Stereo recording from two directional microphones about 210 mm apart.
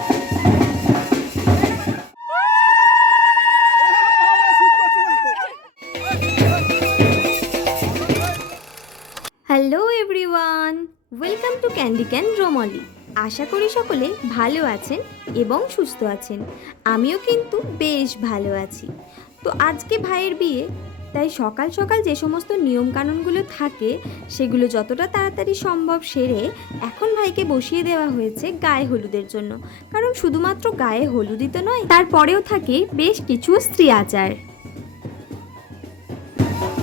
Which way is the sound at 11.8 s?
45° left (ahead or behind).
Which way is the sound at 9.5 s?
40° left (ahead or behind).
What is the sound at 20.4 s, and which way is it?
A woman's voice, 45° left (ahead or behind).